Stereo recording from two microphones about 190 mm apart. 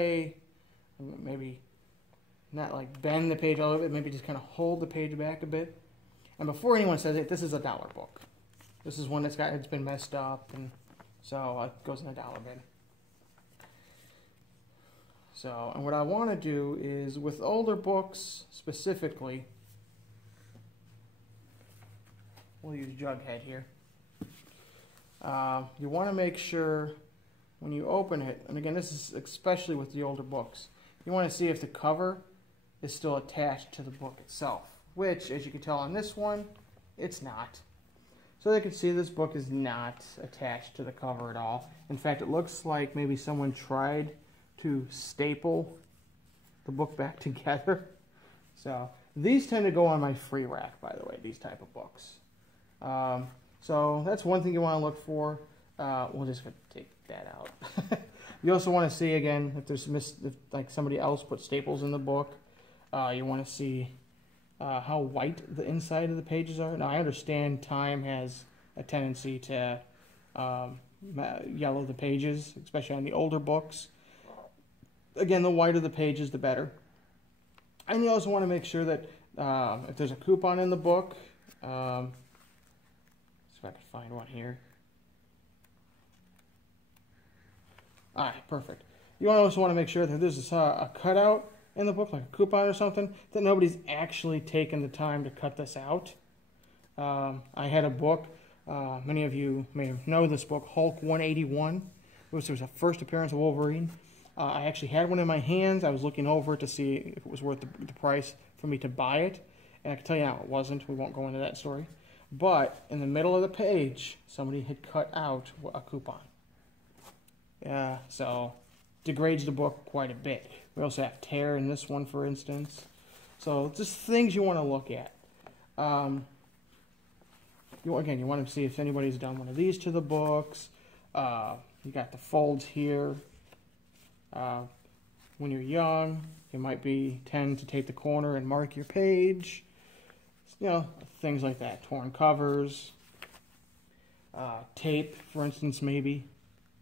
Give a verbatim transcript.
maybe not like bend the page all over it, maybe just kind of hold the page back a bit. And before anyone says it, this is a dollar book. This is one that's got, it's been messed up, and so it goes in a dollar bin. So, and what I want to do is, with older books specifically, we'll use Jughead here. Uh, you want to make sure when you open it, and again this is especially with the older books, you want to see if the cover is still attached to the book itself, which, as you can tell on this one, it's not. So you can see this book is not attached to the cover at all. In fact, it looks like maybe someone tried to staple the book back together. So these tend to go on my free rack, by the way, these type of books. Um, so that's one thing you want to look for. Uh, we'll just take that out. You also want to see, again, if there's mis if, like somebody else put staples in the book. Uh, you want to see uh, how white the inside of the pages are. Now I understand time has a tendency to um, yellow the pages, especially on the older books. Again, the whiter the pages, the better. And you also want to make sure that uh, if there's a coupon in the book, um, see if I can find one here. Alright, perfect. You also want to make sure that there's a, a cutout in the book, like a coupon or something, that nobody's actually taken the time to cut this out. Um, I had a book, uh, many of you may know this book, Hulk one eighty-one, which was a first appearance of Wolverine. Uh, I actually had one in my hands. I was looking over it to see if it was worth the, the price for me to buy it. And I can tell you now, it wasn't. We won't go into that story. But in the middle of the page, somebody had cut out a coupon. Yeah, so degrades the book quite a bit. We also have tear in this one, for instance. So just things you want to look at. Um, you, again, you want to see if anybody's done one of these to the books. Uh, you got the folds here. Uh, when you're young, you might be tend to take the corner and mark your page. You know, things like that. Torn covers. Uh, tape, for instance, maybe.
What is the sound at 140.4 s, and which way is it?
Speech, 35° left (ahead or behind).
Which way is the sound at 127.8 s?
30° left (ahead or behind).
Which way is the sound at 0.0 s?
30° left (ahead or behind).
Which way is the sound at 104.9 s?
35° left (ahead or behind).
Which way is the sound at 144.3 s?
35° left (ahead or behind).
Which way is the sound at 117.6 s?
35° left (ahead or behind).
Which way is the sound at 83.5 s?
30° left (ahead or behind).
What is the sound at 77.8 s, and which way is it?
Speech, 35° left (ahead or behind).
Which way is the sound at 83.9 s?
30° left (ahead or behind).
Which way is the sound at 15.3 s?
25° left (ahead or behind).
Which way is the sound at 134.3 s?
35° left (ahead or behind).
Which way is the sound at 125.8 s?
30° left (ahead or behind).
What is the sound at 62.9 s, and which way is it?
Speech, 25° left (ahead or behind).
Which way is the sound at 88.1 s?
30° left (ahead or behind).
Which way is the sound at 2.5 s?
30° left (ahead or behind).